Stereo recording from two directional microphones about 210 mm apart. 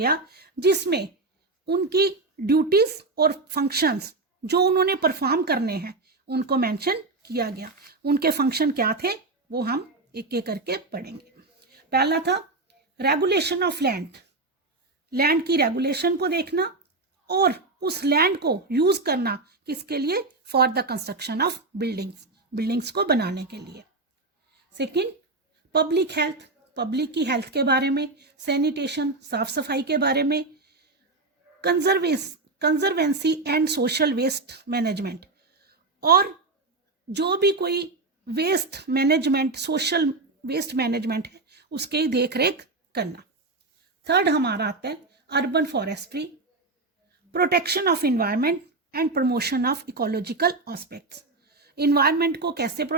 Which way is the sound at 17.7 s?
50° right (ahead or behind).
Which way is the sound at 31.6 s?
50° right (ahead or behind).